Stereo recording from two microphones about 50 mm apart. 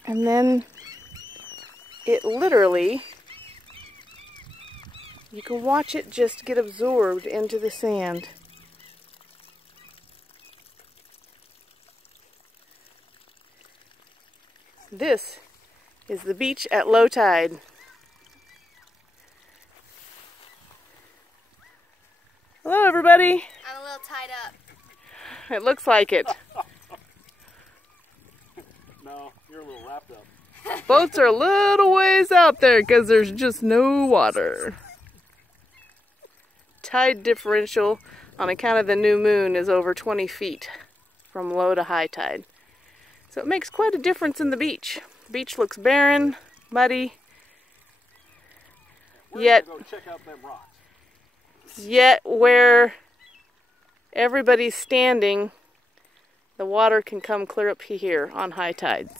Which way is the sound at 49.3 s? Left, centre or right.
Centre.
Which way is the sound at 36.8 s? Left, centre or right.
Centre.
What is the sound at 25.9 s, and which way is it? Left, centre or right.
Speech, centre.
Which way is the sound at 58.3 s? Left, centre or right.
Centre.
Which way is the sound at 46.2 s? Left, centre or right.
Centre.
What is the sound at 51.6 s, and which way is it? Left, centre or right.
Speech, centre.